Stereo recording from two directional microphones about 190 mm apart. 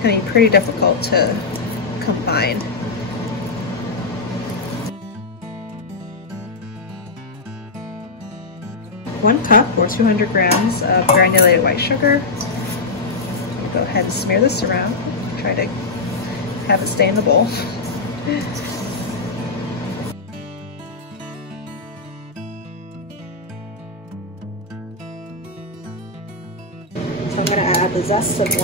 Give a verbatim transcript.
It's going to be pretty difficult to combine. One cup or two hundred grams of granulated white sugar. Go ahead and smear this around. Try to have it stay in the bowl. So I'm going to add the zest of one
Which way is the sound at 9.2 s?
45° left (ahead or behind).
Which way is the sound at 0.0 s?
55° left (ahead or behind).